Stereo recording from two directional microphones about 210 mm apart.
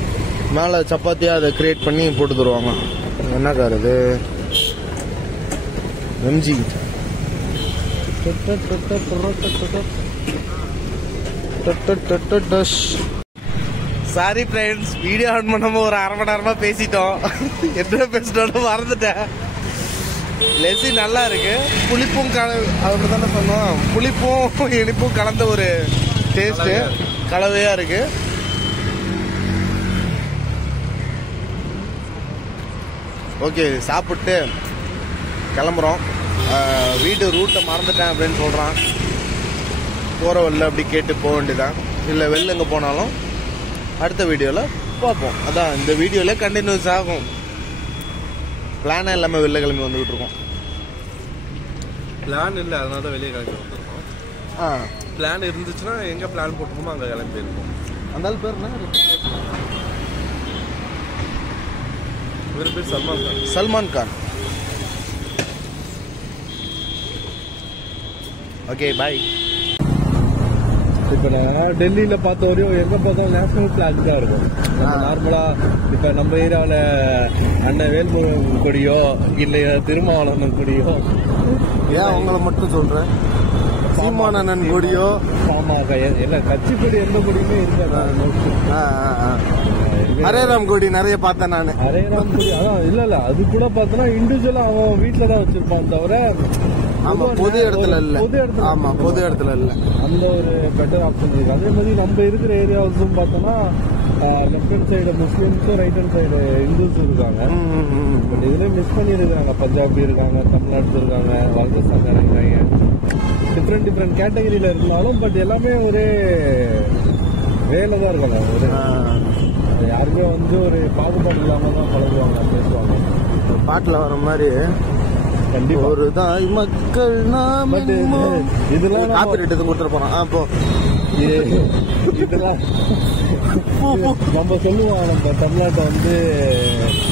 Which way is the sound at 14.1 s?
5° left (ahead or behind).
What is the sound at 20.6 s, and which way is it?
A man's voice, centre (ahead or behind).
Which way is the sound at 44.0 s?
Centre (ahead or behind).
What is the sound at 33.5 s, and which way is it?
Speech, centre (ahead or behind).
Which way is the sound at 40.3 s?
Centre (ahead or behind).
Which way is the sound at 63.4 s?
Centre (ahead or behind).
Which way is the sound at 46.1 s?
Centre (ahead or behind).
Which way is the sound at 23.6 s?
Centre (ahead or behind).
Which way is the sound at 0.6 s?
25° right (ahead or behind).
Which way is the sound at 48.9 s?
5° left (ahead or behind).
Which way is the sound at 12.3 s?
5° right (ahead or behind).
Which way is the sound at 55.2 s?
15° right (ahead or behind).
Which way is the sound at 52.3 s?
20° right (ahead or behind).